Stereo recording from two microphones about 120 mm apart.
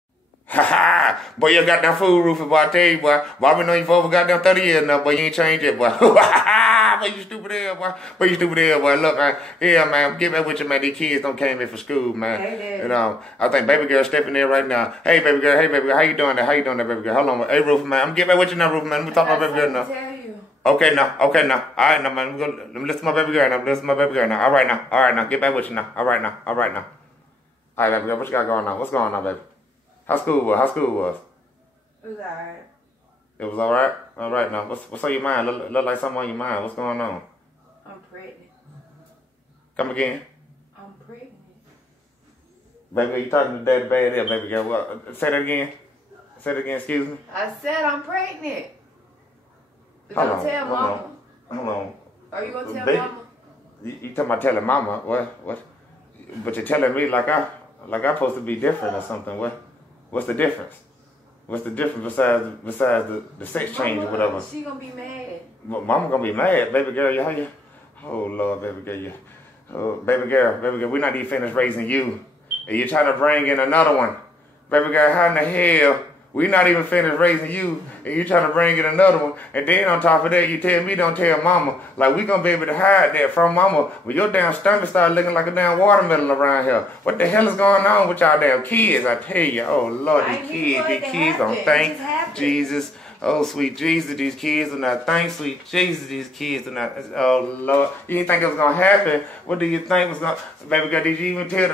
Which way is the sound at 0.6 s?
10° left (ahead or behind).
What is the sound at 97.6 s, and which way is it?
A man's voice, 15° left (ahead or behind).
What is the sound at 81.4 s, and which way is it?
A man's voice, 15° left (ahead or behind).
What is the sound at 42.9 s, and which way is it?
A man's voice, 20° left (ahead or behind).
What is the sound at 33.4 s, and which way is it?
Speech, 10° left (ahead or behind).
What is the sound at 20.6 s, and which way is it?
A man's voice, 5° left (ahead or behind).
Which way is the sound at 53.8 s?
20° left (ahead or behind).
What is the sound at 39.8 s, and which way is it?
Speech, 10° left (ahead or behind).